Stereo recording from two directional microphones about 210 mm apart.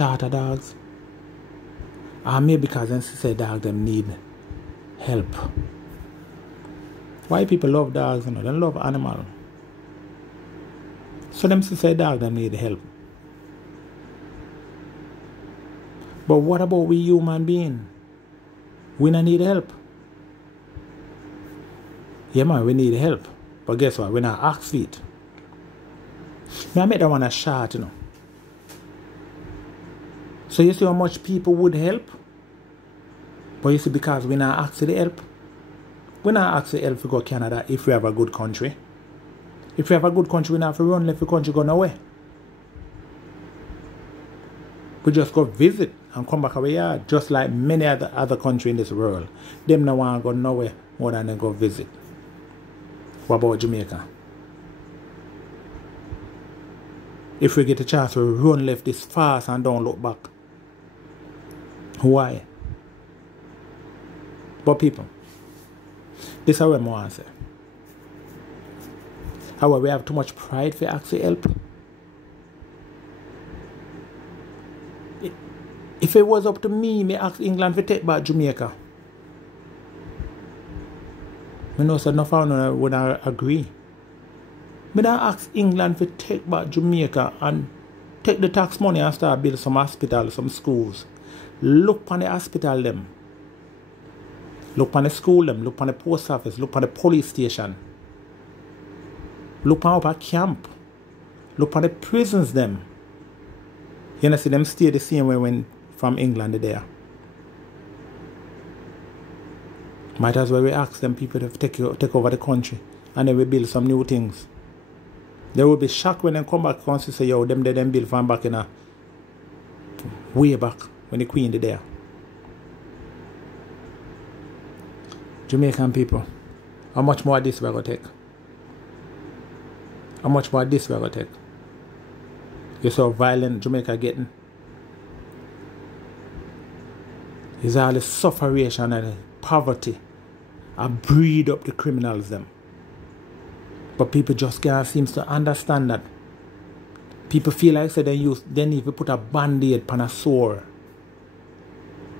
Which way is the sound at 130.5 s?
25° left (ahead or behind).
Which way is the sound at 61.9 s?
30° left (ahead or behind).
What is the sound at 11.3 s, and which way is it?
Speech, 30° left (ahead or behind).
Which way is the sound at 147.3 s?
25° left (ahead or behind).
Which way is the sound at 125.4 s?
30° left (ahead or behind).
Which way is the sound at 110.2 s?
30° left (ahead or behind).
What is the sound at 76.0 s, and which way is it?
Speech, 25° left (ahead or behind).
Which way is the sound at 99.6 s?
30° left (ahead or behind).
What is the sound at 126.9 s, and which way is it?
Speech, 25° left (ahead or behind).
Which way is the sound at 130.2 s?
25° left (ahead or behind).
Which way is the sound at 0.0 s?
30° left (ahead or behind).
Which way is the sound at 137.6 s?
25° left (ahead or behind).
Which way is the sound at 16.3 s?
25° left (ahead or behind).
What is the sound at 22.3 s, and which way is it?
Speech, 25° left (ahead or behind).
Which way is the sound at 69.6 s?
25° left (ahead or behind).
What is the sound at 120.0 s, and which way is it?
Speech, 30° left (ahead or behind).